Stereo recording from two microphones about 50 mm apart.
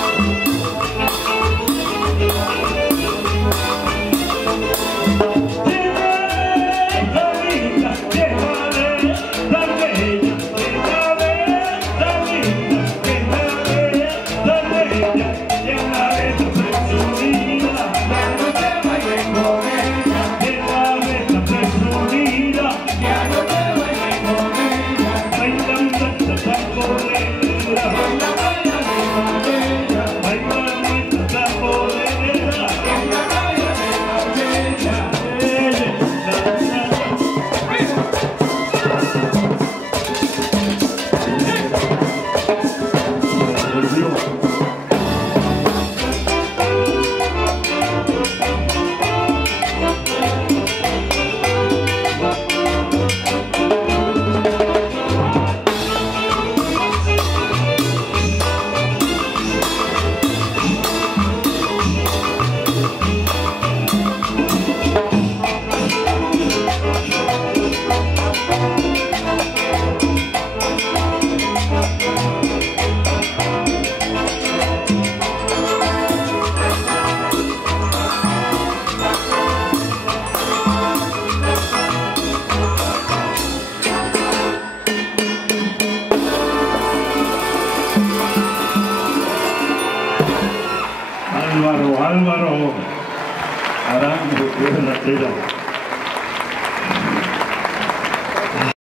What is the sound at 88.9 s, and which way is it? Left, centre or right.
Music, right.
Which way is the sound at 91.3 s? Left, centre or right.
Centre.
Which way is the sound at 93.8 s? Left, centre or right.
Centre.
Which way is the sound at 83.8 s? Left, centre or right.
Right.